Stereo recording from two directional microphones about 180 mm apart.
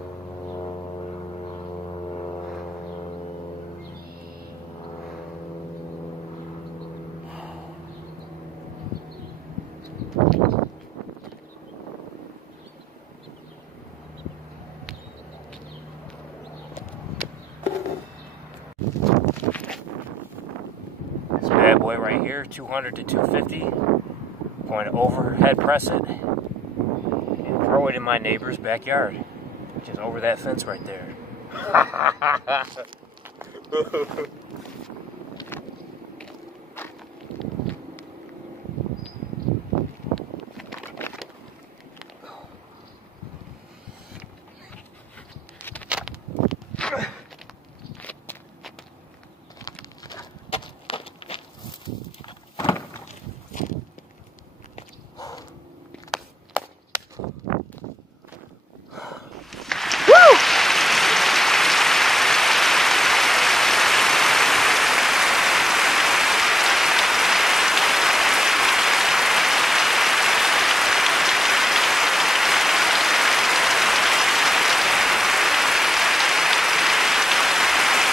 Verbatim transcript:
This bad boy right here, two hundred to two fifty. Going to overhead press it and throw it in my neighbor's backyard, which is over that fence right there.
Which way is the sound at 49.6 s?
20° left (ahead or behind).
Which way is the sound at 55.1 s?
20° left (ahead or behind).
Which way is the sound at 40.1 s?
Centre (ahead or behind).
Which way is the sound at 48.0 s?
10° left (ahead or behind).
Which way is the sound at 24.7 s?
10° right (ahead or behind).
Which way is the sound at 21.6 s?
10° right (ahead or behind).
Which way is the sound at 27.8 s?
15° right (ahead or behind).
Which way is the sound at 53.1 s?
45° left (ahead or behind).